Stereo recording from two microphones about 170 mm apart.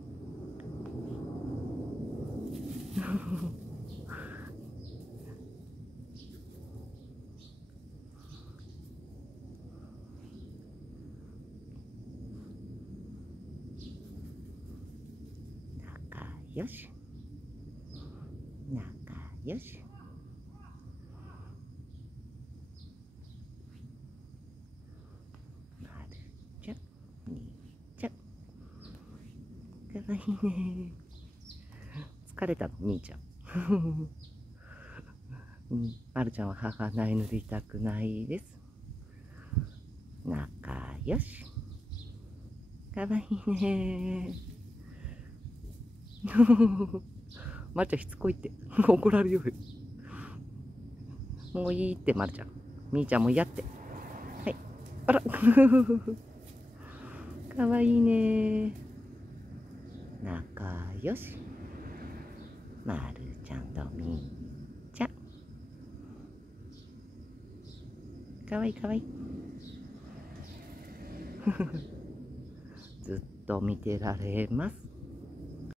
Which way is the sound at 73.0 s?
10° right (ahead or behind).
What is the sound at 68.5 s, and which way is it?
Speech, 5° right (ahead or behind).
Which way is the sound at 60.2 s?
10° right (ahead or behind).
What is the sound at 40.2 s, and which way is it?
Wild animals, 10° right (ahead or behind).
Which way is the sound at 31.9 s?
10° right (ahead or behind).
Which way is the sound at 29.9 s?
10° right (ahead or behind).